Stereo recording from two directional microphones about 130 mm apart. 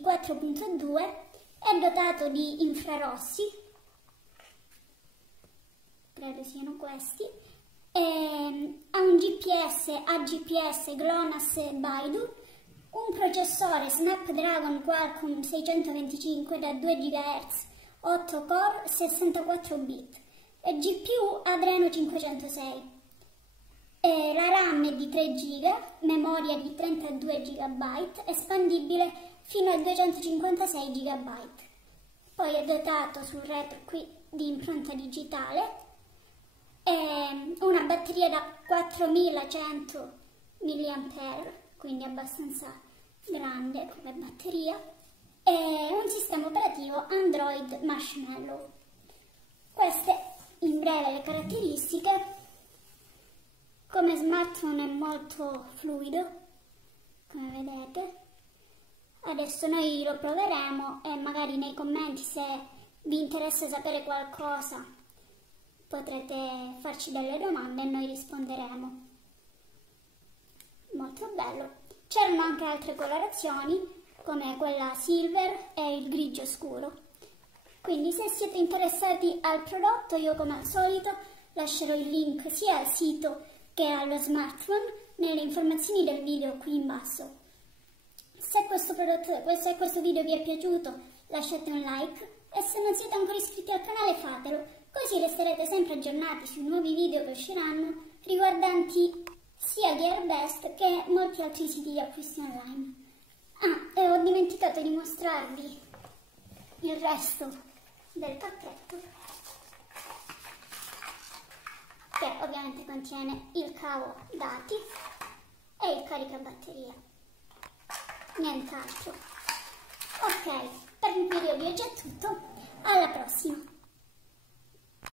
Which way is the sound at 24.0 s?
40° right (ahead or behind).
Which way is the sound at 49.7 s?
40° right (ahead or behind).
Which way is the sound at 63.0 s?
35° right (ahead or behind).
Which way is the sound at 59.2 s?
40° right (ahead or behind).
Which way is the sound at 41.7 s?
35° right (ahead or behind).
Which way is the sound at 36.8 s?
40° right (ahead or behind).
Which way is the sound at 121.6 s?
30° right (ahead or behind).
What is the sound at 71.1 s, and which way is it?
A woman's voice, 35° right (ahead or behind).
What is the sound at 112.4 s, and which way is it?
A woman's voice, 25° right (ahead or behind).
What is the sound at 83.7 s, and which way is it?
A woman's voice, 40° right (ahead or behind).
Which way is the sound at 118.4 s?
25° right (ahead or behind).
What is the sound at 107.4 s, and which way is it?
A woman's voice, 20° right (ahead or behind).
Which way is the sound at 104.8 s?
30° right (ahead or behind).